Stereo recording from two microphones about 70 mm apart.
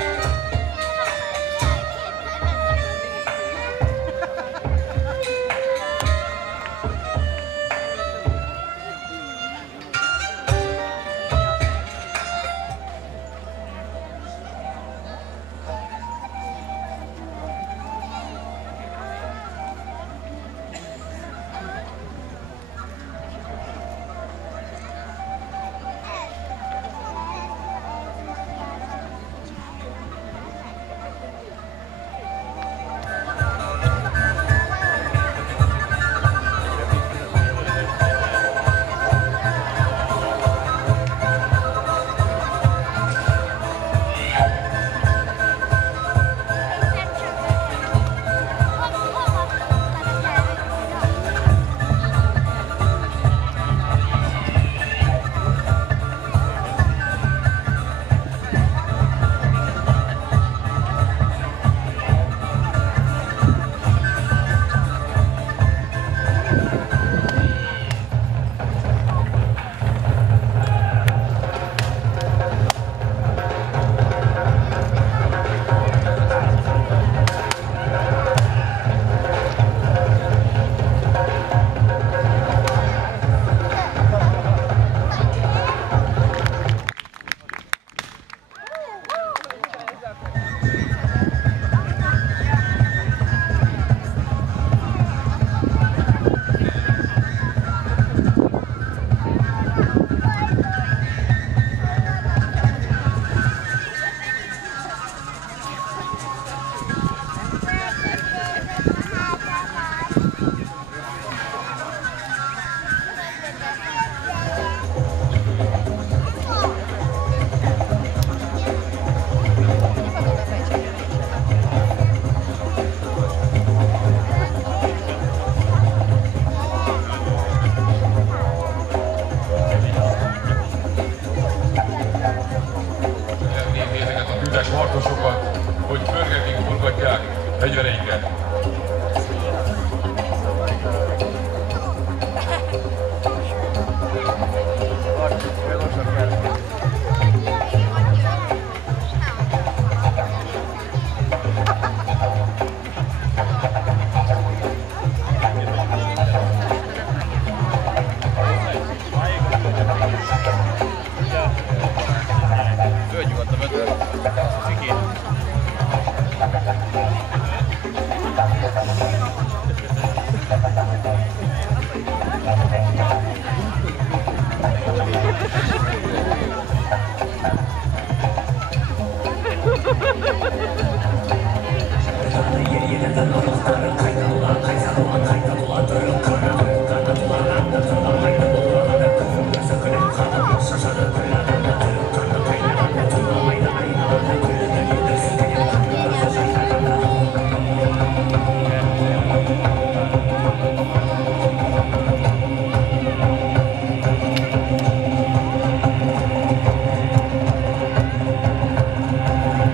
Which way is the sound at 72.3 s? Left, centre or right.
Right.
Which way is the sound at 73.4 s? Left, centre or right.
Right.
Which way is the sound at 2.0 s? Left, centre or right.
Centre.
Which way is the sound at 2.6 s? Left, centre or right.
Right.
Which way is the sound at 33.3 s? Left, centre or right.
Right.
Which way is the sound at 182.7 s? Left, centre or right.
Right.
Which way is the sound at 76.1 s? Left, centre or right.
Right.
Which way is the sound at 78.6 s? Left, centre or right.
Right.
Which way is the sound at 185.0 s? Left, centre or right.
Right.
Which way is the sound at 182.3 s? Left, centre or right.
Right.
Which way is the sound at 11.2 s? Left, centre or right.
Right.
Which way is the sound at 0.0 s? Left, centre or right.
Right.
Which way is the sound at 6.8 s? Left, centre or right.
Right.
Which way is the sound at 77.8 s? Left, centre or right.
Right.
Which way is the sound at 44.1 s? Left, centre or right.
Right.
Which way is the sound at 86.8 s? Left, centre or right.
Right.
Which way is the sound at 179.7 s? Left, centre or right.
Left.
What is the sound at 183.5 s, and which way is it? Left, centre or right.
Music, right.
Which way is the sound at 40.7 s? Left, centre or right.
Right.